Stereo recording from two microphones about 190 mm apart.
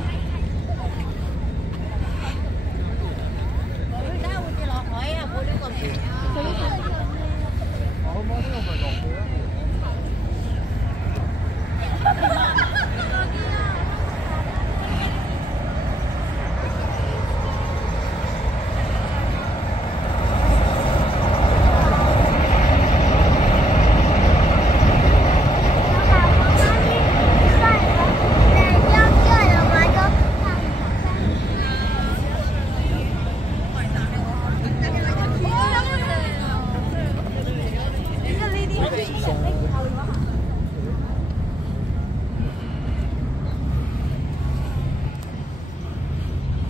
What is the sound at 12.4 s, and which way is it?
Snicker, 45° right (ahead or behind).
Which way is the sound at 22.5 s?
40° left (ahead or behind).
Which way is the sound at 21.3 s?
30° left (ahead or behind).